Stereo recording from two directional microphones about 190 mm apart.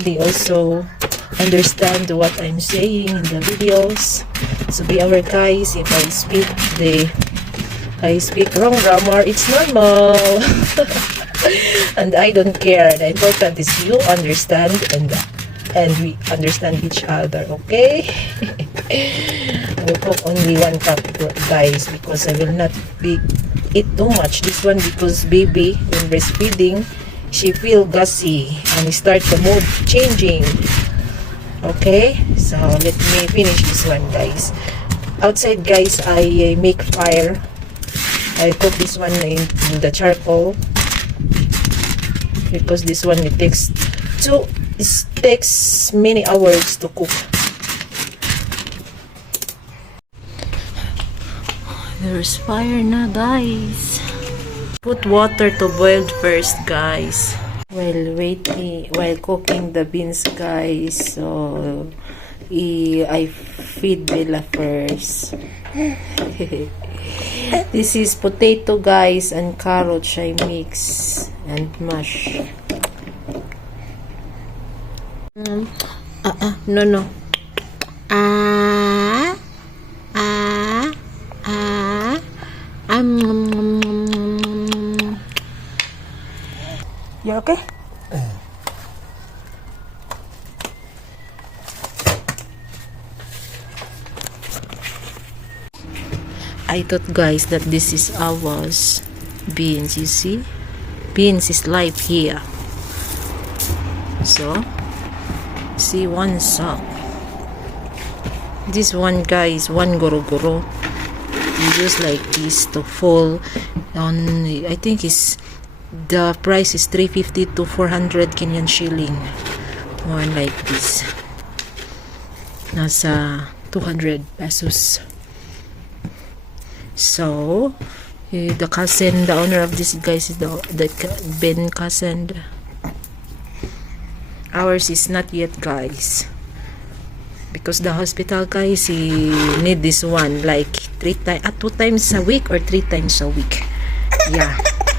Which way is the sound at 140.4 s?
10° right (ahead or behind).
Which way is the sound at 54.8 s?
Centre (ahead or behind).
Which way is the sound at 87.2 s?
20° right (ahead or behind).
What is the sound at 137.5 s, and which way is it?
Speech, 15° right (ahead or behind).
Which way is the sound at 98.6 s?
10° right (ahead or behind).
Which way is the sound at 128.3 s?
15° right (ahead or behind).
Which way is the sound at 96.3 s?
5° right (ahead or behind).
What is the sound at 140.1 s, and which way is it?
Speech, centre (ahead or behind).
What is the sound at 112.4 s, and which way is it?
Speech, 15° right (ahead or behind).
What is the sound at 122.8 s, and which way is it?
Speech, 15° right (ahead or behind).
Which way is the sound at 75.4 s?
20° left (ahead or behind).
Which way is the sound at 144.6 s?
45° right (ahead or behind).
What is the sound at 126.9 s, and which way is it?
Speech, 10° right (ahead or behind).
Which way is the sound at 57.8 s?
10° left (ahead or behind).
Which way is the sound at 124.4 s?
10° right (ahead or behind).